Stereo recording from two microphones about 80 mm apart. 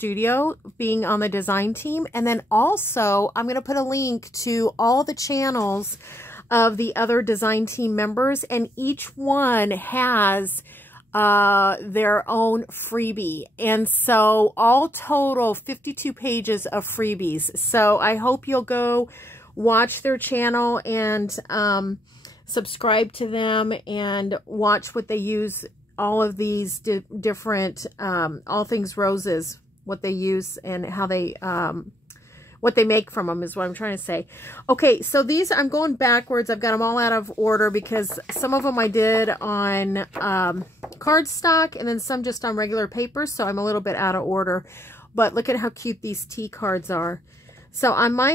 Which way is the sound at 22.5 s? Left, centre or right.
Left.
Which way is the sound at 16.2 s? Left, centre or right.
Left.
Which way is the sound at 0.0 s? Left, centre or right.
Left.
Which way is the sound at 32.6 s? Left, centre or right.
Left.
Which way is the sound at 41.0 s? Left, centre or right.
Left.